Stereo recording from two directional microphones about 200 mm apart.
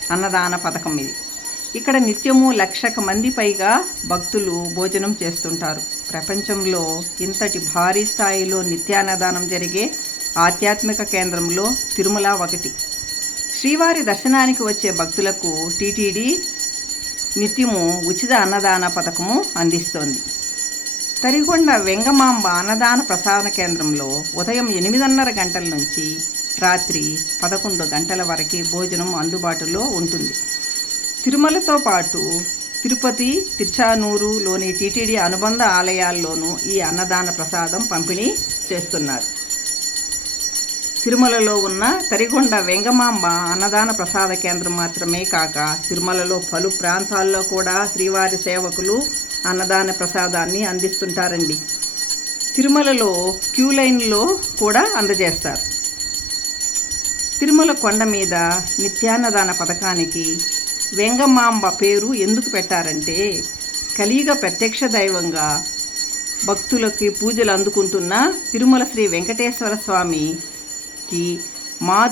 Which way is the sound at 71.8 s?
5° left (ahead or behind).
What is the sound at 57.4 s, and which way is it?
Speech, 5° left (ahead or behind).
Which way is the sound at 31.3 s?
5° left (ahead or behind).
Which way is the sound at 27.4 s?
5° left (ahead or behind).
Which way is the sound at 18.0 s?
5° left (ahead or behind).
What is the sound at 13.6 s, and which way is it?
Speech, centre (ahead or behind).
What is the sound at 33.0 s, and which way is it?
Speech, 5° left (ahead or behind).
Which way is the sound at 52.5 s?
Centre (ahead or behind).